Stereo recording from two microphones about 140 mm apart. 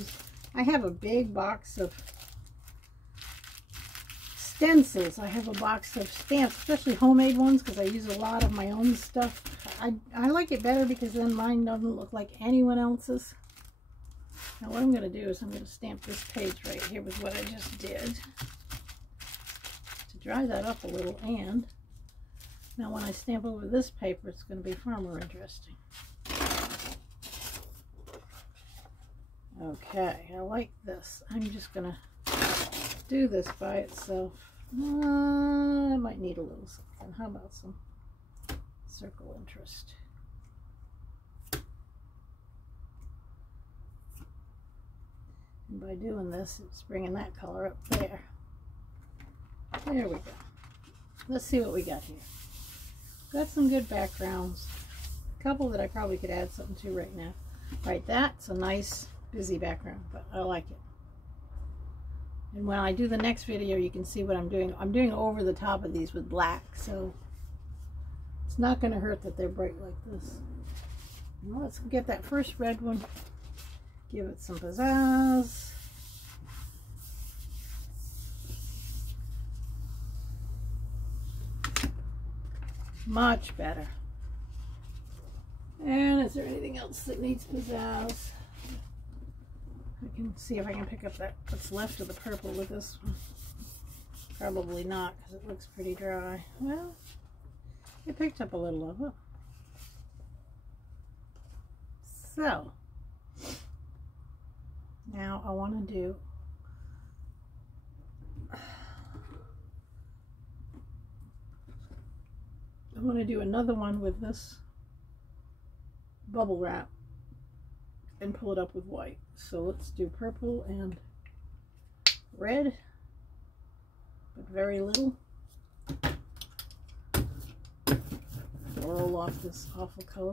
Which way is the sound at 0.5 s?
20° right (ahead or behind).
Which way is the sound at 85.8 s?
50° right (ahead or behind).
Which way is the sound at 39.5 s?
10° right (ahead or behind).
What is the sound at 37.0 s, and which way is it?
Speech, 15° right (ahead or behind).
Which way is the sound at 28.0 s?
Centre (ahead or behind).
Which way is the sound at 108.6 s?
20° right (ahead or behind).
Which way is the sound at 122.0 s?
15° right (ahead or behind).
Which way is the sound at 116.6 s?
25° right (ahead or behind).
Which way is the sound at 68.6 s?
30° right (ahead or behind).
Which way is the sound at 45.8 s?
15° right (ahead or behind).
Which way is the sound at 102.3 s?
10° right (ahead or behind).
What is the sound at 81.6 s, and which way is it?
Computer keyboard, centre (ahead or behind).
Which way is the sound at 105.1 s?
20° right (ahead or behind).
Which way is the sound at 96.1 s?
5° right (ahead or behind).